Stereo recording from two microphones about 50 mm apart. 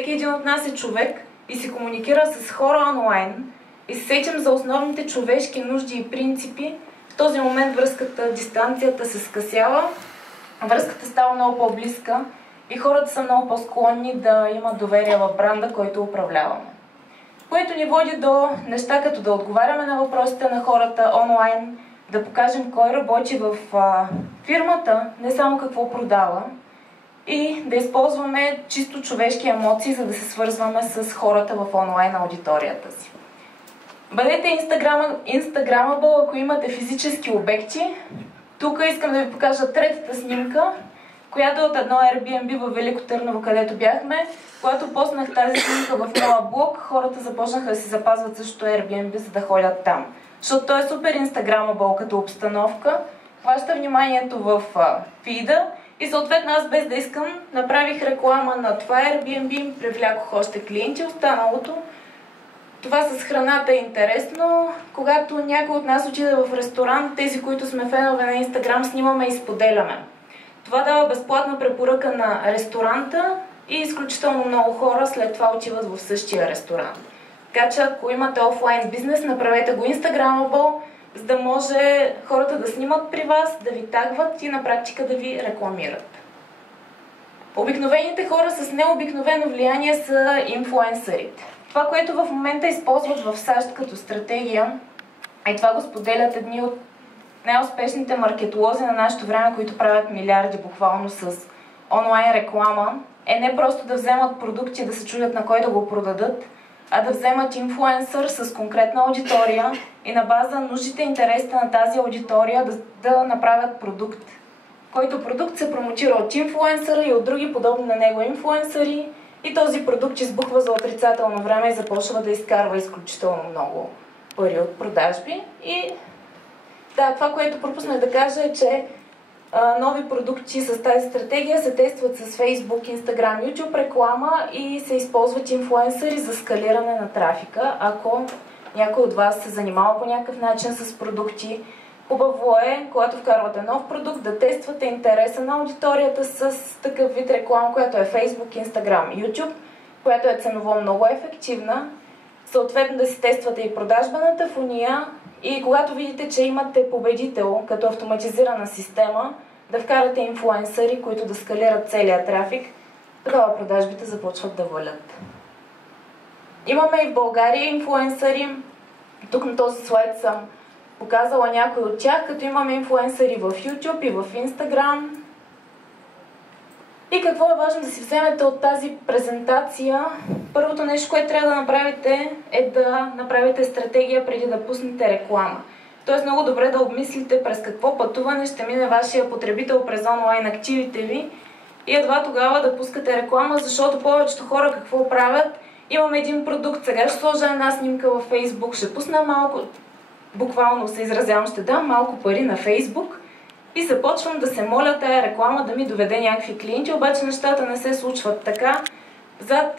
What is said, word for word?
Един от нас е човек и се комуникира с хора онлайн и се сетим за основните човешки нужди и принципи. В този момент връзката, дистанцията се скъсява, връзката става много по-близка и хората са много по-склонни да имат доверие в бранда, който управляваме. Което ни води до неща като да отговаряме на въпросите на хората онлайн, да покажем кой работи в а, фирмата, не само какво продава, и да използваме чисто човешки емоции, за да се свързваме с хората в онлайн аудиторията си. Бъдете инстаграмабъл, ако имате физически обекти. Тук искам да ви покажа третата снимка, която е от едно Airbnb във Велико Търново, където бяхме. Когато поснах тази снимка в моя блог, хората започнаха да си запазват също Airbnb, за да ходят там. Защото той е супер инстаграмабъл като обстановка, хваща вниманието в фида и съответно аз без да искам направих реклама на това Airbnb, им привлякох още клиенти, останалото. Това с храната е интересно. Когато някой от нас отиде в ресторант, тези, които сме фенове на Инстаграм, снимаме и споделяме. Това дава безплатна препоръка на ресторанта и изключително много хора след това отиват в същия ресторант. Така че ако имате офлайн бизнес, направете го инстаграмабъл, за да може хората да снимат при вас, да ви тагват и на практика да ви рекламират. Обикновените хора с необикновено влияние са инфлуенсърите. Това, което в момента използват в САЩ като стратегия, и това го споделят едни от най-успешните маркетолози на нашето време, които правят милиарди буквално с онлайн реклама, е не просто да вземат продукти и да се чудят на кой да го продадат, а да вземат инфлуенсър с конкретна аудитория и на база нуждите и интересите на тази аудитория да, да направят продукт, който продукт се промотира от инфлуенсъра и от други подобни на него инфлуенсъри и този продукт избухва за отрицателно време и започва да изкарва изключително много пари от продажби. И да, това, което пропуснах да кажа е, че а, нови продукти с тази стратегия се тестват с Facebook, Instagram, YouTube реклама и се използват инфлуенсъри за скалиране на трафика. Ако някой от вас се занимава по някакъв начин с продукти, хубаво е, когато вкарвате нов продукт, да тествате интереса на аудиторията с такъв вид реклама, която е Facebook, Instagram, YouTube, която е ценово много ефективна. Съответно да си тествате и продажбената фония и когато видите, че имате победител като автоматизирана система, да вкарате инфлуенсъри, които да скалират целия трафик, тогава продажбите започват да валят. Имаме и в България инфлуенсъри. Тук на този слайд съм показала някои от тях, като имаме инфлуенсъри в YouTube и в Instagram. И какво е важно да си вземете от тази презентация? Първото нещо, което трябва да направите, е да направите стратегия преди да пуснете реклама. Тоест много добре да обмислите през какво пътуване ще мине вашия потребител през онлайн активите ви и едва тогава да пускате реклама, защото повечето хора какво правят? Имаме един продукт, сега ще сложа една снимка във Facebook, ще пусна малко, буквално се изразявам, ще дам малко пари на Facebook и започвам да се моля тая реклама да ми доведе някакви клиенти, обаче нещата не се случват така. Зад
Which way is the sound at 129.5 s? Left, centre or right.
Left.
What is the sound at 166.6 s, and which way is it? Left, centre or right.
A woman's voice, left.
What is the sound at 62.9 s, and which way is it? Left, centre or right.
Speech, left.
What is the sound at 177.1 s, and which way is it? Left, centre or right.
A woman's voice, left.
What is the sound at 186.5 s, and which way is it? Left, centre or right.
Speech, centre.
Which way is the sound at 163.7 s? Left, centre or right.
Left.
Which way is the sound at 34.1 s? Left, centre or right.
Left.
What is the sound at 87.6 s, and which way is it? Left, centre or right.
A woman's voice, centre.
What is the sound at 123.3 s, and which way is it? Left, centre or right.
A woman's voice, centre.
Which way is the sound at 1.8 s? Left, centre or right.
Centre.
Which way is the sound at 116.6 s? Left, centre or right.
Centre.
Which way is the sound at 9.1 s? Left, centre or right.
Centre.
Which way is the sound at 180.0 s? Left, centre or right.
Left.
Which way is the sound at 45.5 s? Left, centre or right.
Centre.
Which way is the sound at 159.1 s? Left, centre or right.
Left.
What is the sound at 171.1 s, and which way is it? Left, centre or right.
A woman's voice, left.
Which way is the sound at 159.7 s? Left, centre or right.
Left.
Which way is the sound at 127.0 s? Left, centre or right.
Left.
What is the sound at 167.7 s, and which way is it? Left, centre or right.
A woman's voice, left.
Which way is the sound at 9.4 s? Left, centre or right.
Centre.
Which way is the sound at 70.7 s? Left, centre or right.
Left.